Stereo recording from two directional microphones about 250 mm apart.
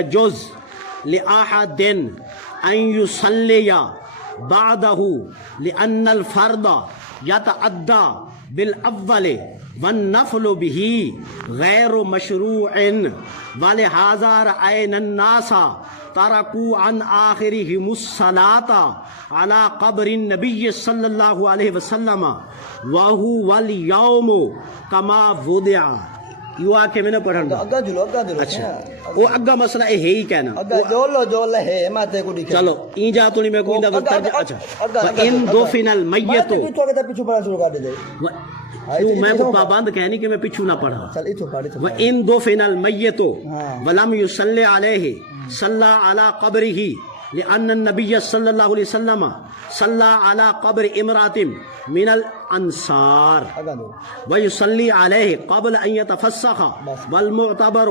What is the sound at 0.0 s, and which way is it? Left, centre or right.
A man's voice, left.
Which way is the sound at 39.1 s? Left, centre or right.
Left.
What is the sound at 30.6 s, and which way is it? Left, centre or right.
A man's voice, left.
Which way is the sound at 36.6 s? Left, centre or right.
Left.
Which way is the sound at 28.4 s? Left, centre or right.
Left.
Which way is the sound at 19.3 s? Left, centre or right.
Left.